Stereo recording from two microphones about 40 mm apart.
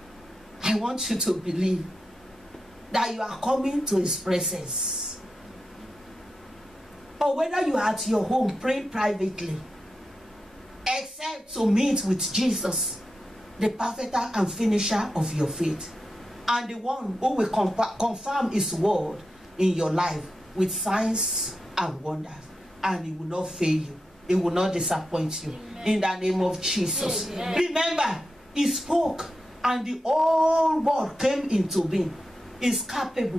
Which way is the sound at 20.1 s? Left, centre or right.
Centre.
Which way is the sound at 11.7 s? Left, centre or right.
Centre.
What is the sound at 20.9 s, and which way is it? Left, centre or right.
A woman's voice, centre.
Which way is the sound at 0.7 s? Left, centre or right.
Centre.